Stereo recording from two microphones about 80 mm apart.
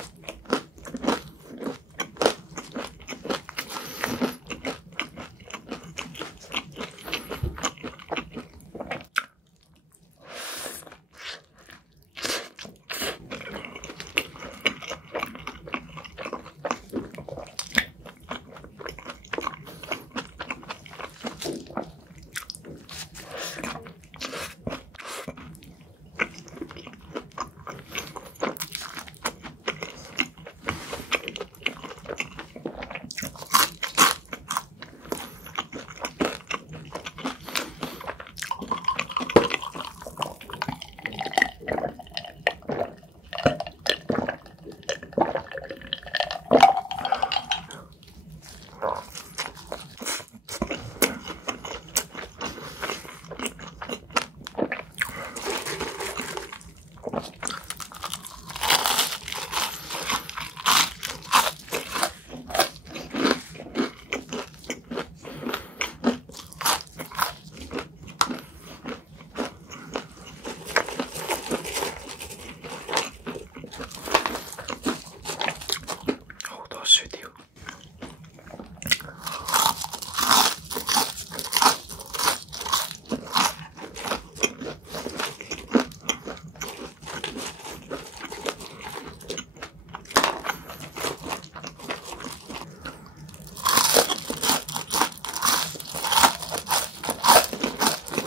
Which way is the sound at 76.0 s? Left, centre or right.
Centre.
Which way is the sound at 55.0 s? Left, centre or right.
Right.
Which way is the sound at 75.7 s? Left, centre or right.
Right.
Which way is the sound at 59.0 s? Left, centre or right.
Centre.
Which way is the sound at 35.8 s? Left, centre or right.
Right.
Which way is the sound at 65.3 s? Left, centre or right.
Centre.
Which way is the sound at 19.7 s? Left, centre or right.
Right.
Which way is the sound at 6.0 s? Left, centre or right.
Centre.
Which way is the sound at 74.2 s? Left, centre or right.
Right.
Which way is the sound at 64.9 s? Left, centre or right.
Centre.